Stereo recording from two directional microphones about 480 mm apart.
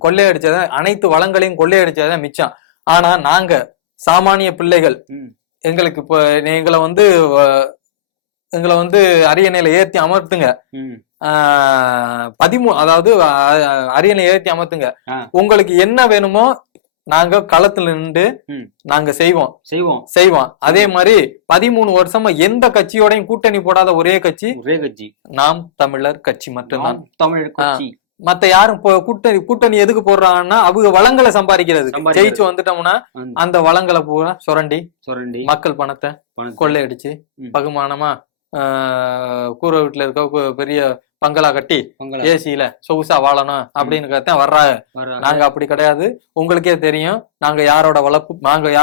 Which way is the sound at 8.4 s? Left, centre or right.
Left.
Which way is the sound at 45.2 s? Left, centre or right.
Left.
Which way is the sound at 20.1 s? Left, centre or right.
Left.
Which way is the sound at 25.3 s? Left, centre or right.
Left.